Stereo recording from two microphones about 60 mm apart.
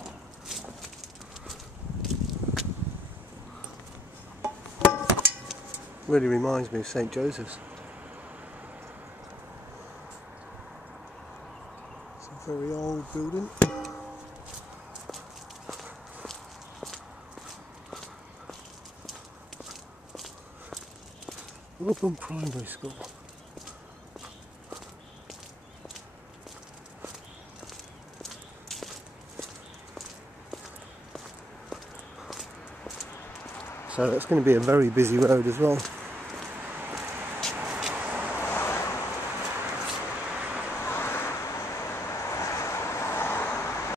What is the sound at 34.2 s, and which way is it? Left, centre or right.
Speech, right.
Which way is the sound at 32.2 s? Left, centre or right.
Centre.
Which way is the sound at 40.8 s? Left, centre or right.
Left.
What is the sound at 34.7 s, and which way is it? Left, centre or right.
Speech, right.